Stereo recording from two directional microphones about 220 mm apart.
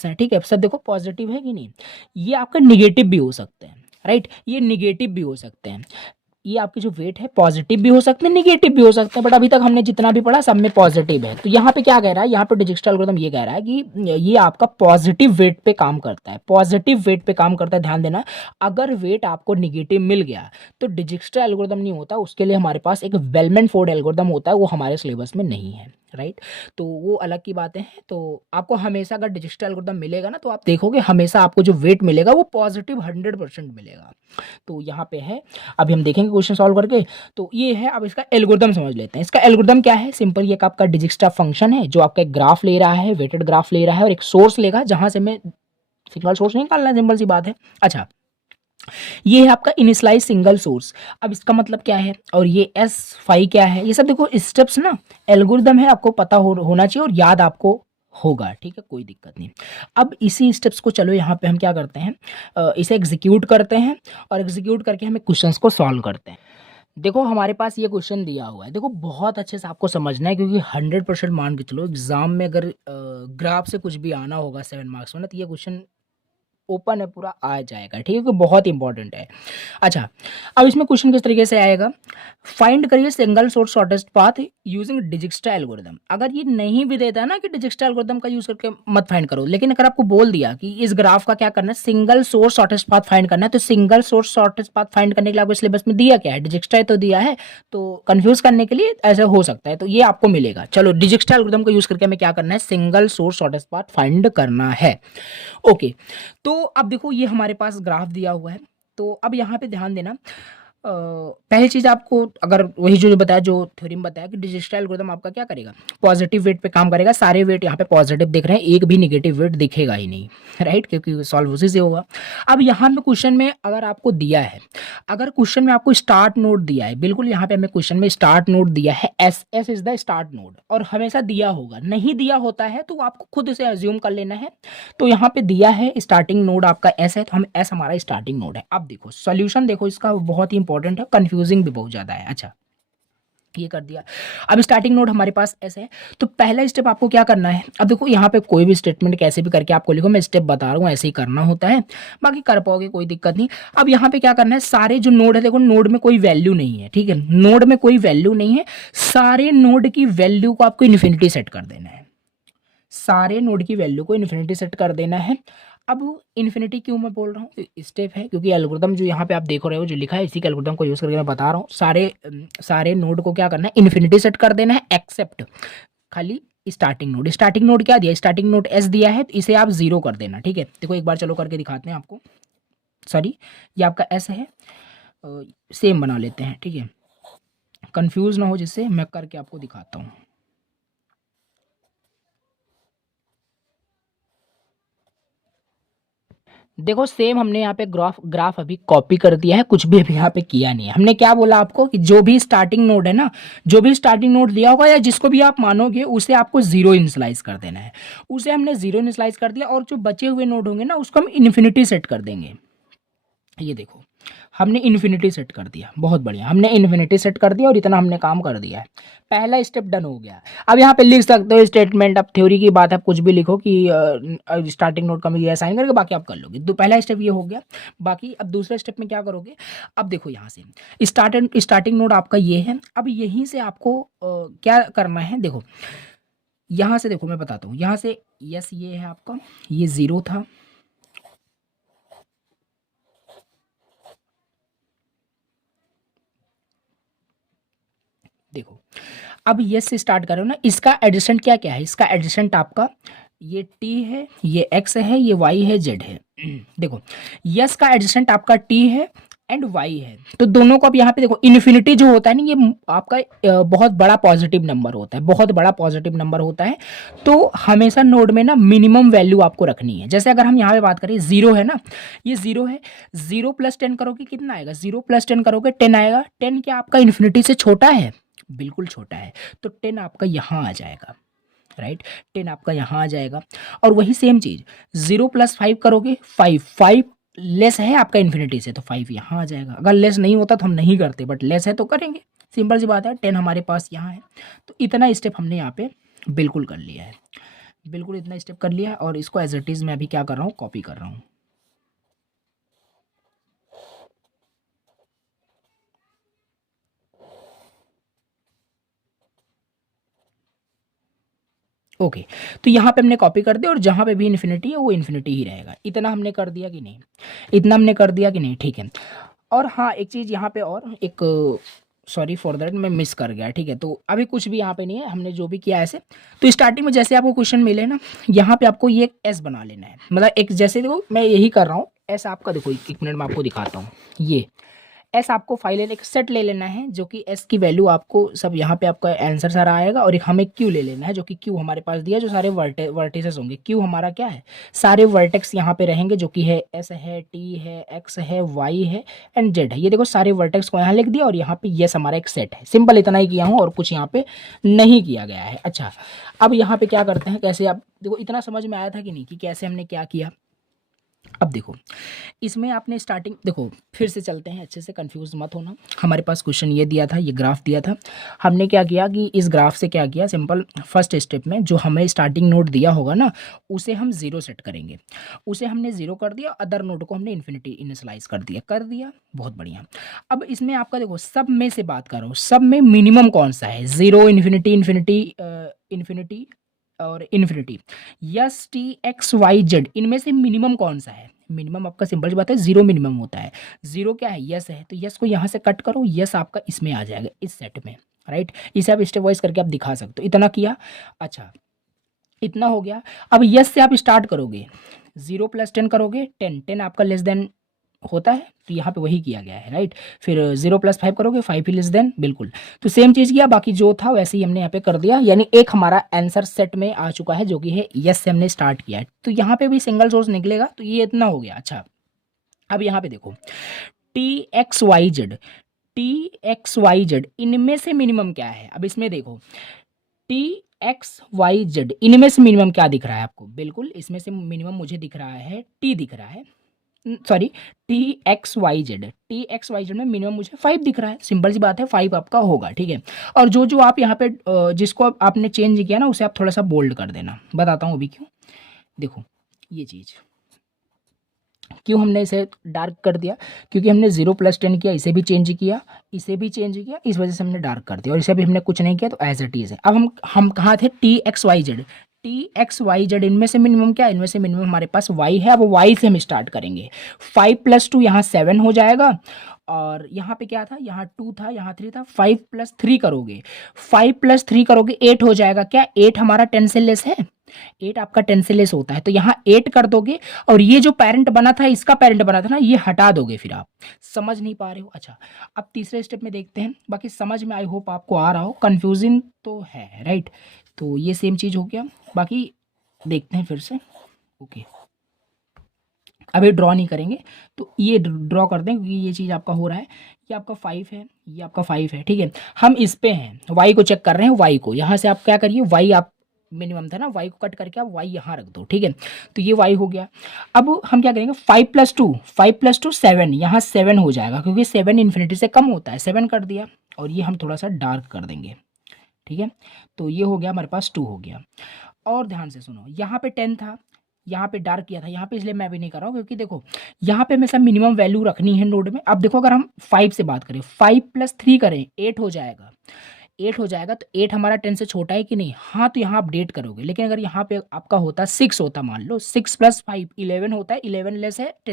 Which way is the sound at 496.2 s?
35° right (ahead or behind).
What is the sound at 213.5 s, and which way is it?
A woman's voice, 35° right (ahead or behind).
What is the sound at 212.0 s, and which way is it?
Speech, 35° right (ahead or behind).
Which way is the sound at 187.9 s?
40° right (ahead or behind).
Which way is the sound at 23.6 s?
30° right (ahead or behind).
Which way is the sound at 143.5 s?
40° right (ahead or behind).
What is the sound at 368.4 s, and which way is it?
Speech, 10° right (ahead or behind).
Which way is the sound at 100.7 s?
55° right (ahead or behind).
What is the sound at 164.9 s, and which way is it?
Speech, 25° right (ahead or behind).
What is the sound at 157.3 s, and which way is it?
Speech, 55° right (ahead or behind).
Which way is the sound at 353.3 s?
15° right (ahead or behind).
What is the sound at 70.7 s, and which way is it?
Speech, 30° right (ahead or behind).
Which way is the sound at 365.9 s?
50° right (ahead or behind).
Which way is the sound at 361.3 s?
40° right (ahead or behind).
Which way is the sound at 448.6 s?
35° right (ahead or behind).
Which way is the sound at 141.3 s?
40° right (ahead or behind).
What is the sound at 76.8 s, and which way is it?
Speech, 15° right (ahead or behind).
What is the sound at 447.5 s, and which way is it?
Speech, 30° right (ahead or behind).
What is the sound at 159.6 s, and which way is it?
Speech, 55° right (ahead or behind).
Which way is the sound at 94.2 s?
40° right (ahead or behind).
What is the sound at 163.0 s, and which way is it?
Speech, 45° right (ahead or behind).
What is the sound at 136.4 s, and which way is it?
Speech, 45° right (ahead or behind).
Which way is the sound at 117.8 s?
45° right (ahead or behind).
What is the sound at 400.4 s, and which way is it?
Speech, 30° right (ahead or behind).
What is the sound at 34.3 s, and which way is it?
Speech, 30° right (ahead or behind).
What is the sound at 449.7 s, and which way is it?
Speech, 35° right (ahead or behind).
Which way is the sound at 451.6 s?
25° right (ahead or behind).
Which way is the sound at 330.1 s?
40° right (ahead or behind).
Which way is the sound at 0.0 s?
30° right (ahead or behind).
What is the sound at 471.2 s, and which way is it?
Speech, 40° right (ahead or behind).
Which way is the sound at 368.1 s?
20° right (ahead or behind).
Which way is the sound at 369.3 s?
30° right (ahead or behind).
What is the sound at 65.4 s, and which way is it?
Speech, 15° right (ahead or behind).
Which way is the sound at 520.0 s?
30° right (ahead or behind).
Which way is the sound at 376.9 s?
40° right (ahead or behind).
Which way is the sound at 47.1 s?
35° right (ahead or behind).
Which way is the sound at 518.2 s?
25° right (ahead or behind).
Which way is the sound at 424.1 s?
35° right (ahead or behind).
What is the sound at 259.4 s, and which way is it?
Speech, 35° right (ahead or behind).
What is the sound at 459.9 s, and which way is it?
Speech, 30° right (ahead or behind).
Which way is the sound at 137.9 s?
25° right (ahead or behind).